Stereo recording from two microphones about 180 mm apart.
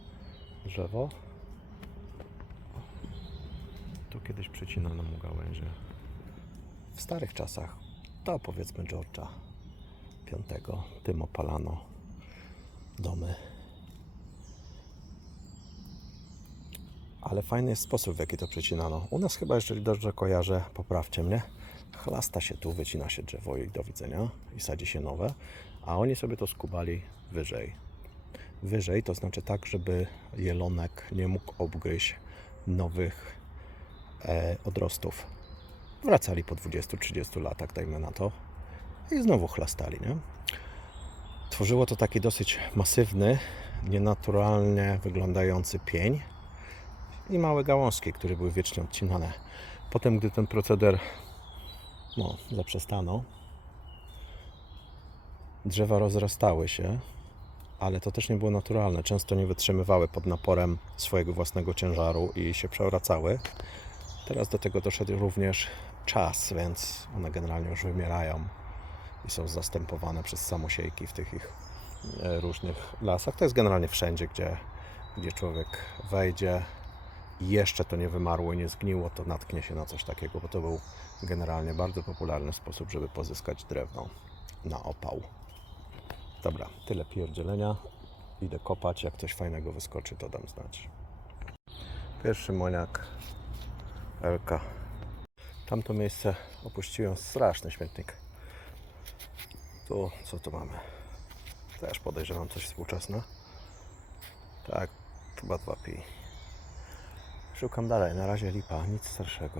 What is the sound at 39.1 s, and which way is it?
Speech, 25° right (ahead or behind).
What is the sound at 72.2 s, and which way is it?
Speech, 35° right (ahead or behind).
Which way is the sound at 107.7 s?
10° right (ahead or behind).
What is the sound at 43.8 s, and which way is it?
Speech, 20° right (ahead or behind).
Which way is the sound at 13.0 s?
25° right (ahead or behind).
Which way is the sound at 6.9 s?
15° right (ahead or behind).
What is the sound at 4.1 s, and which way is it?
Speech, 10° right (ahead or behind).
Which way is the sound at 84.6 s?
20° right (ahead or behind).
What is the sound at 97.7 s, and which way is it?
Speech, 5° right (ahead or behind).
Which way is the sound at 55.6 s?
25° right (ahead or behind).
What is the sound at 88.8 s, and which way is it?
Speech, 35° right (ahead or behind).